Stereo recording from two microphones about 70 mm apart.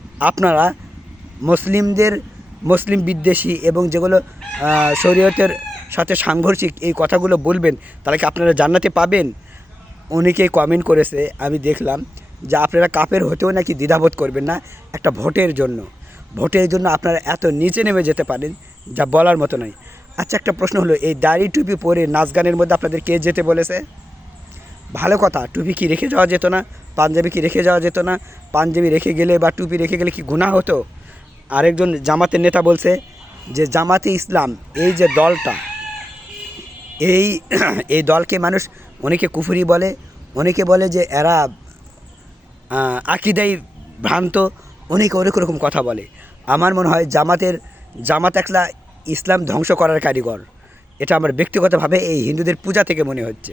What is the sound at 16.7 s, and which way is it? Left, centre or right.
Speech, right.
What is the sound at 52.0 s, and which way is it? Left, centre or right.
Speech, right.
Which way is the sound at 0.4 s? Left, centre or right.
Right.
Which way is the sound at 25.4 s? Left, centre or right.
Right.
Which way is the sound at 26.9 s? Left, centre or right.
Right.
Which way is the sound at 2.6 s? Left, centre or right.
Right.